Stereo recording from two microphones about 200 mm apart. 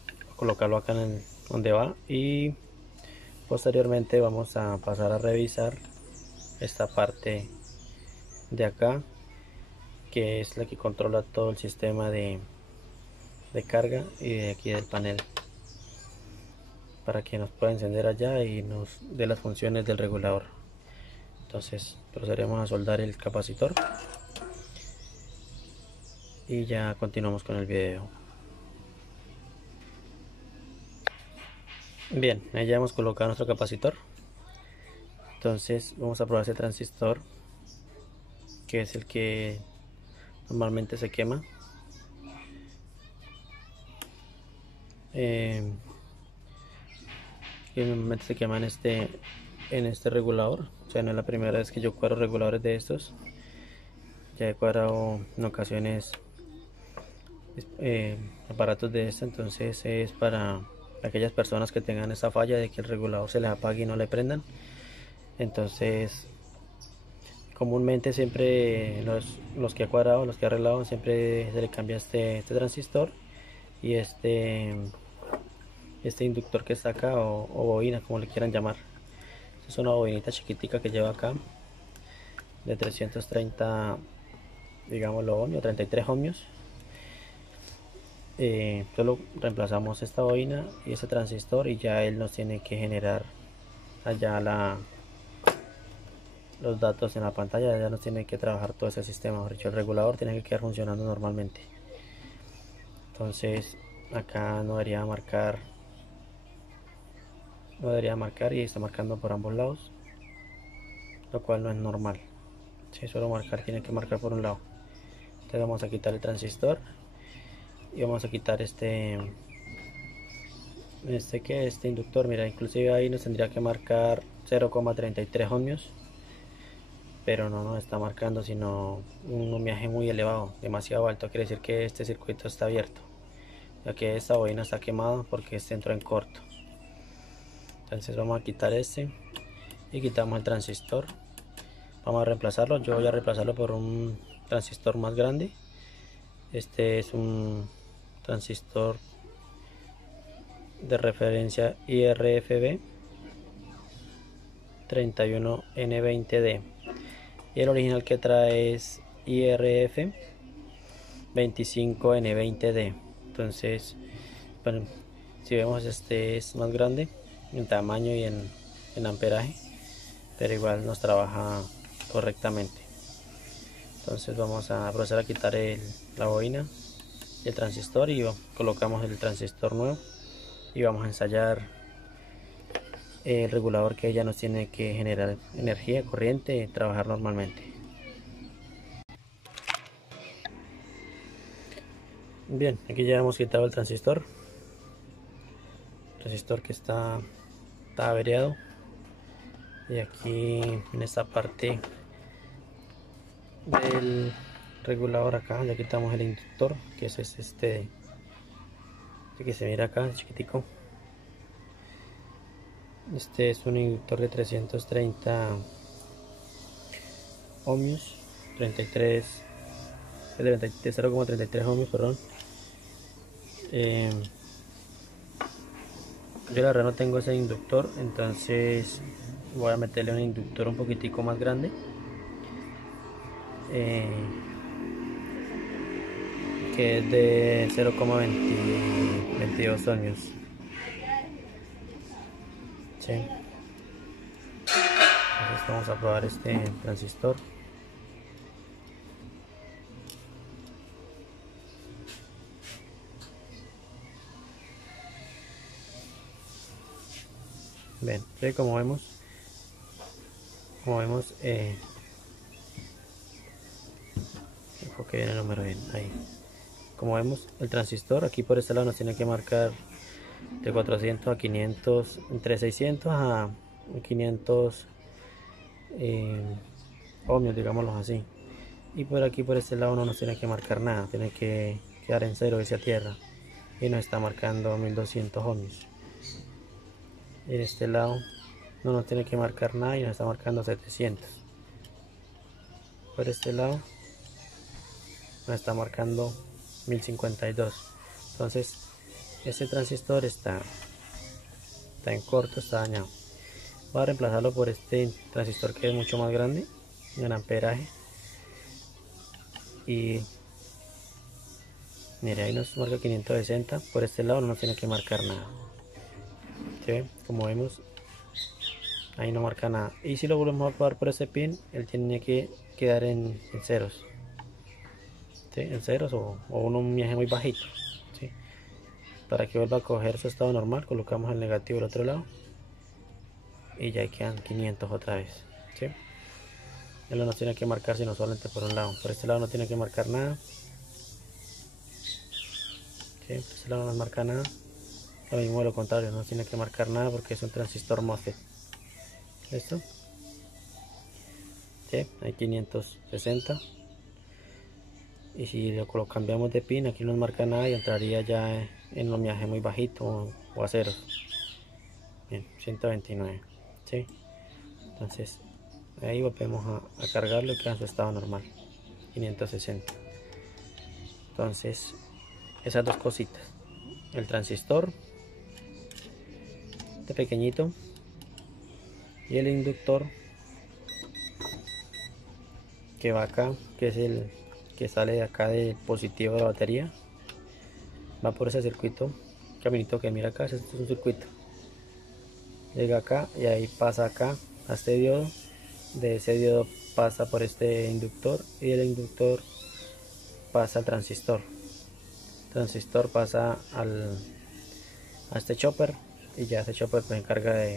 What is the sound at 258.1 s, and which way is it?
Speech, 10° right (ahead or behind).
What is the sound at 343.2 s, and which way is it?
Speech, 5° right (ahead or behind).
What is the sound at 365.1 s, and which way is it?
Speech, 10° right (ahead or behind).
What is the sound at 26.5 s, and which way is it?
Speech, centre (ahead or behind).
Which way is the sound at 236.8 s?
15° right (ahead or behind).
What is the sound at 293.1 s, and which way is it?
Speech, 10° right (ahead or behind).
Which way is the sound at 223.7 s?
25° right (ahead or behind).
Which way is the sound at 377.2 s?
5° right (ahead or behind).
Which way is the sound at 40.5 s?
5° right (ahead or behind).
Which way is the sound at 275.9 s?
15° right (ahead or behind).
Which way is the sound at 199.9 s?
15° right (ahead or behind).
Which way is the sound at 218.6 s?
20° right (ahead or behind).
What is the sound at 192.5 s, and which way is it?
A man's voice, 15° right (ahead or behind).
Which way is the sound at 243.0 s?
15° right (ahead or behind).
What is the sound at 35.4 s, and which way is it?
Speech, 5° right (ahead or behind).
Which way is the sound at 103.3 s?
10° right (ahead or behind).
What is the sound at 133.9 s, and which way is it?
Speech, centre (ahead or behind).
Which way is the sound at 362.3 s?
5° right (ahead or behind).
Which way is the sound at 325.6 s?
5° right (ahead or behind).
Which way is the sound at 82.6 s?
5° right (ahead or behind).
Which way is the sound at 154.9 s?
5° left (ahead or behind).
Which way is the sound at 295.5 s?
10° right (ahead or behind).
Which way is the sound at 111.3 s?
5° right (ahead or behind).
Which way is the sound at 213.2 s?
20° right (ahead or behind).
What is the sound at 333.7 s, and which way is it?
Speech, 10° right (ahead or behind).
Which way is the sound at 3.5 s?
10° right (ahead or behind).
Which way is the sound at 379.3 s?
10° right (ahead or behind).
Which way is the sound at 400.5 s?
10° right (ahead or behind).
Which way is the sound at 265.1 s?
10° right (ahead or behind).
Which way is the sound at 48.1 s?
Centre (ahead or behind).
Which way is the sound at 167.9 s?
5° left (ahead or behind).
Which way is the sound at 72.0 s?
5° right (ahead or behind).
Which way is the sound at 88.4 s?
10° right (ahead or behind).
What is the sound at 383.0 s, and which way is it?
Speech, 10° right (ahead or behind).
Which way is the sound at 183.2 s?
5° right (ahead or behind).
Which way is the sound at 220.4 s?
5° right (ahead or behind).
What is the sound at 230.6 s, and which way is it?
Speech, 5° left (ahead or behind).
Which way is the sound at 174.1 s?
Centre (ahead or behind).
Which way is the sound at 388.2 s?
10° right (ahead or behind).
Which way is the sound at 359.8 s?
10° right (ahead or behind).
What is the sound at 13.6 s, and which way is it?
Speech, 5° right (ahead or behind).